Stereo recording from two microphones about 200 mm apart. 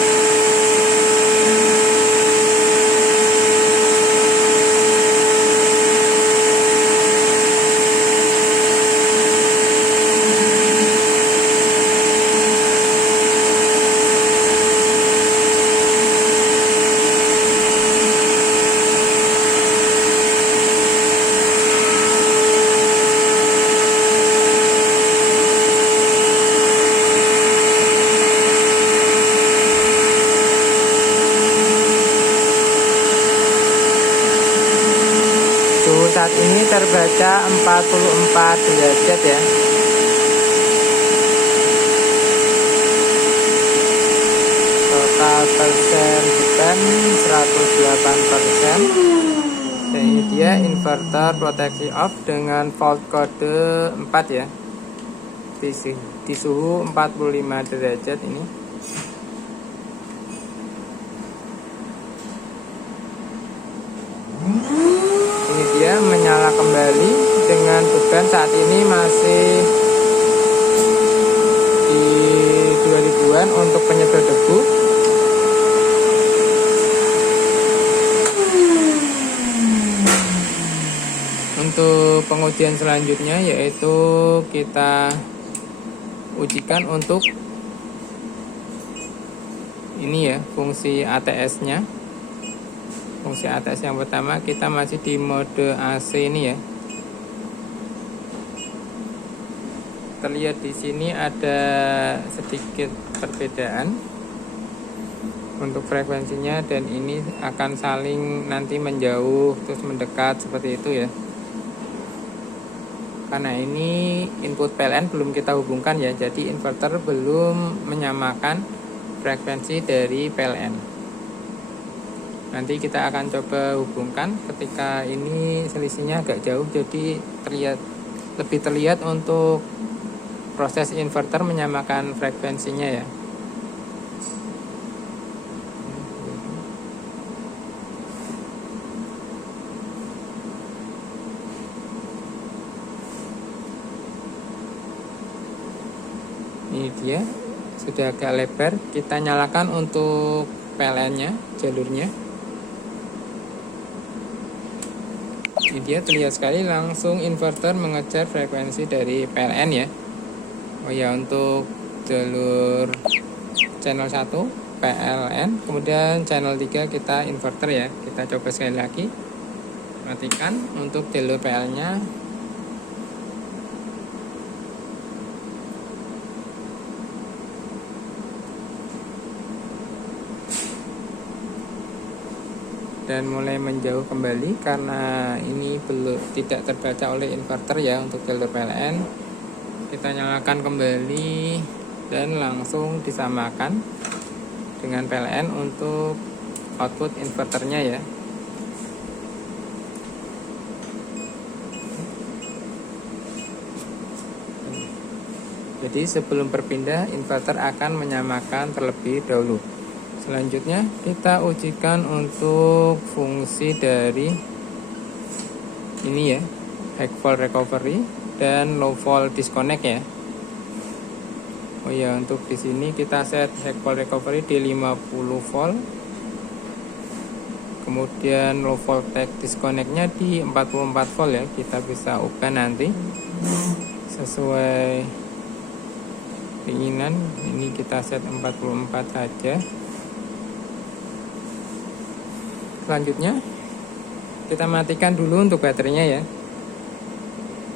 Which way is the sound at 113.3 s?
15° right (ahead or behind).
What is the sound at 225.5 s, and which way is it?
Speech, 35° left (ahead or behind).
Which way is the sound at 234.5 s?
35° left (ahead or behind).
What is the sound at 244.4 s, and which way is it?
Speech, 35° left (ahead or behind).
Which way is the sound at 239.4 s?
35° left (ahead or behind).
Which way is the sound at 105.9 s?
10° right (ahead or behind).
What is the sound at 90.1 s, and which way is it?
Speech, 35° left (ahead or behind).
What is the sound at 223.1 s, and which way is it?
Speech, 35° left (ahead or behind).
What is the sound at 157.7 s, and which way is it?
Speech, 30° right (ahead or behind).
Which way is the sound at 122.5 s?
5° right (ahead or behind).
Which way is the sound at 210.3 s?
35° left (ahead or behind).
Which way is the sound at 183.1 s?
10° right (ahead or behind).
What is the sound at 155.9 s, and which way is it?
Speech, 30° right (ahead or behind).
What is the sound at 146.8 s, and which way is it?
Speech, 10° right (ahead or behind).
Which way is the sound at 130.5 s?
Centre (ahead or behind).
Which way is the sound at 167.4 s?
40° right (ahead or behind).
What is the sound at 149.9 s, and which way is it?
Speech, 30° right (ahead or behind).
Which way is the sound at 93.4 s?
35° left (ahead or behind).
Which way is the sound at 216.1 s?
35° left (ahead or behind).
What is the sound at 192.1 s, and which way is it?
Speech, 35° right (ahead or behind).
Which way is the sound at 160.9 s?
40° right (ahead or behind).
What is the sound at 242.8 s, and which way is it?
Speech, 15° left (ahead or behind).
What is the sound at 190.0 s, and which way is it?
Speech, 60° right (ahead or behind).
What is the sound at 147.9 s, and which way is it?
Speech, 25° right (ahead or behind).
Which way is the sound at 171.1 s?
35° right (ahead or behind).